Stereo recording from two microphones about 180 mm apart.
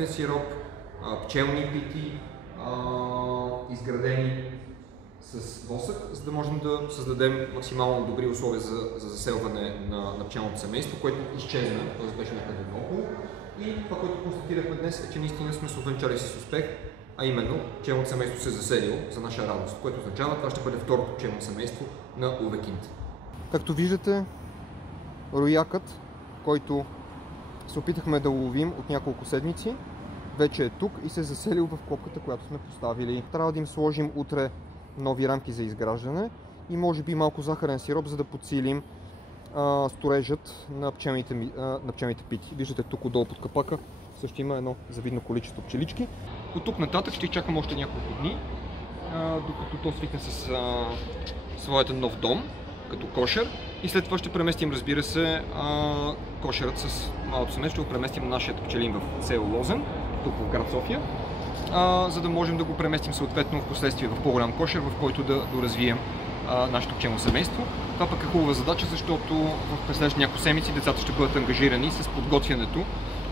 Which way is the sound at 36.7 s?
20° left (ahead or behind).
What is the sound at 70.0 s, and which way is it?
Speech, 5° right (ahead or behind).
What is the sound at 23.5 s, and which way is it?
Speech, 20° left (ahead or behind).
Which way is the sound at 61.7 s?
5° right (ahead or behind).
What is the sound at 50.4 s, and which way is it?
Speech, 5° right (ahead or behind).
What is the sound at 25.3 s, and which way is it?
Speech, 20° left (ahead or behind).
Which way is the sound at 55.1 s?
5° right (ahead or behind).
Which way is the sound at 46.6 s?
10° right (ahead or behind).